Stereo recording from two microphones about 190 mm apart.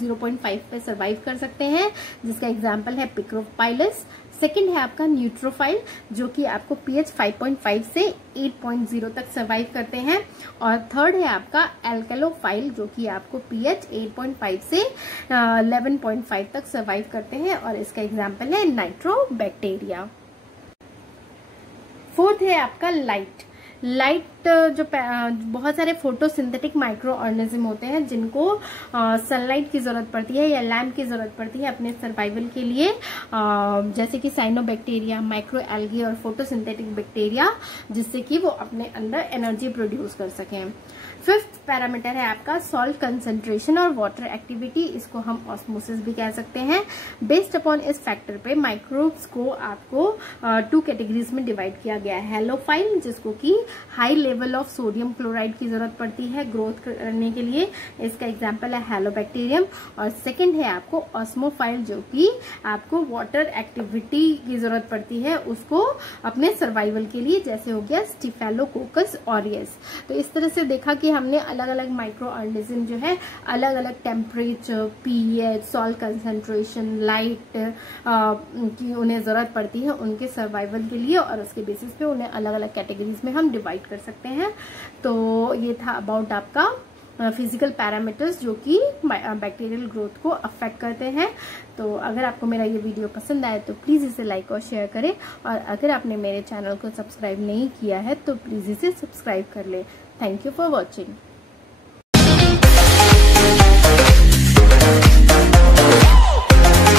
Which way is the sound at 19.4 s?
5° right (ahead or behind).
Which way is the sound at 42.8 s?
15° left (ahead or behind).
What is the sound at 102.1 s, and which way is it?
Music, centre (ahead or behind).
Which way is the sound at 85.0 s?
15° left (ahead or behind).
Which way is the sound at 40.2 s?
20° left (ahead or behind).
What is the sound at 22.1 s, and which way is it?
A woman's voice, 10° left (ahead or behind).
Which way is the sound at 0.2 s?
25° left (ahead or behind).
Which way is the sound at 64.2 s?
15° left (ahead or behind).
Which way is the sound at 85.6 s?
15° left (ahead or behind).